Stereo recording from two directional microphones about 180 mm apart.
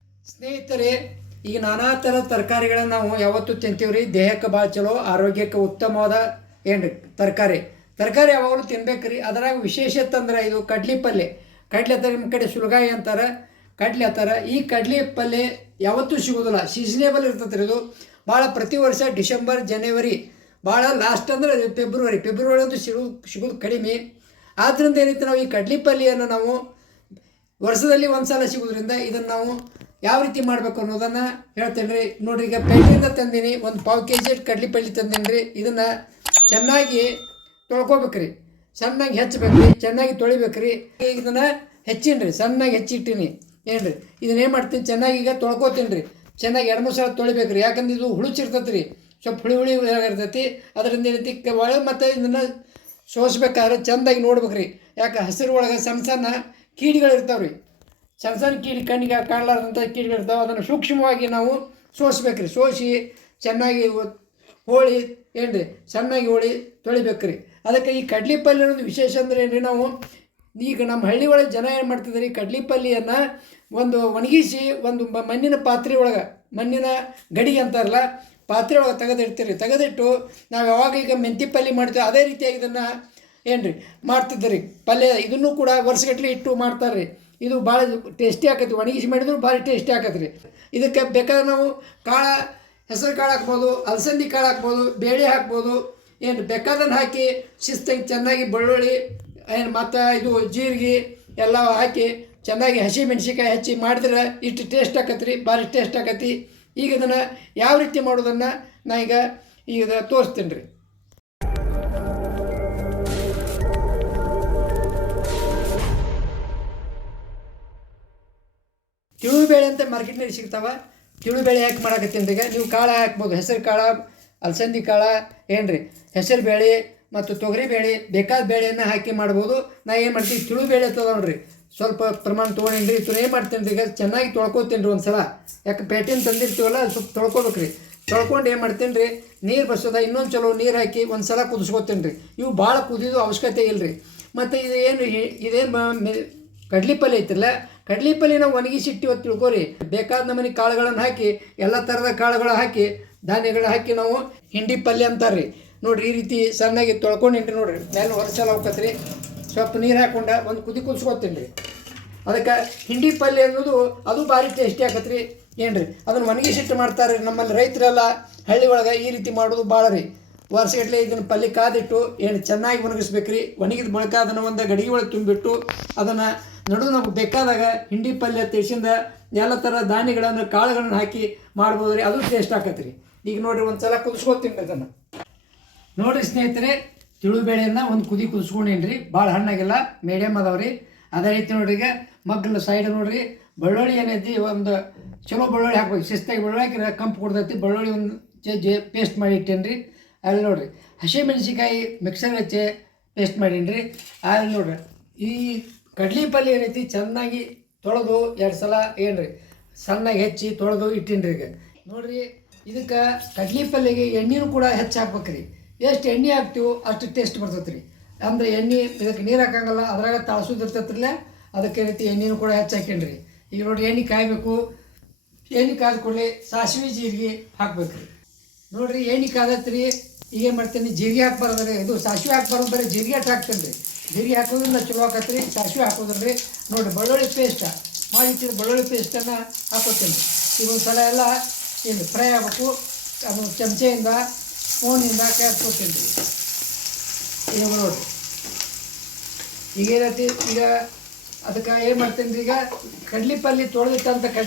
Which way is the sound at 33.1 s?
50° left (ahead or behind).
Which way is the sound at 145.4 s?
25° left (ahead or behind).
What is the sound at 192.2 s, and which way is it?
Speech, 30° left (ahead or behind).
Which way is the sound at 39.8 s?
45° left (ahead or behind).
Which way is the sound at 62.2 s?
45° left (ahead or behind).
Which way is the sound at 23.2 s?
45° left (ahead or behind).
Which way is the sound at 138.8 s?
30° left (ahead or behind).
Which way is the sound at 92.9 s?
25° left (ahead or behind).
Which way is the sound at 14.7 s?
35° left (ahead or behind).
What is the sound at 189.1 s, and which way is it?
Speech, 25° left (ahead or behind).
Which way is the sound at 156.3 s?
40° left (ahead or behind).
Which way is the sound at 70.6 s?
55° left (ahead or behind).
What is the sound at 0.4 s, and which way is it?
Speech, 45° left (ahead or behind).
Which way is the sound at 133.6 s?
35° left (ahead or behind).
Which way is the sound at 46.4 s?
35° left (ahead or behind).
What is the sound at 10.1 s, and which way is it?
Speech, 45° left (ahead or behind).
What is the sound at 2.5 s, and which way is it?
Speech, 45° left (ahead or behind).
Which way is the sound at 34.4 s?
45° left (ahead or behind).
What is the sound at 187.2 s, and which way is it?
Speech, 30° left (ahead or behind).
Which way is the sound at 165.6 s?
35° left (ahead or behind).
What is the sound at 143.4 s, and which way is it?
Speech, 30° left (ahead or behind).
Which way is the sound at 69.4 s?
40° left (ahead or behind).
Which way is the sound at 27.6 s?
45° left (ahead or behind).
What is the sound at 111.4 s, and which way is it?
Music, centre (ahead or behind).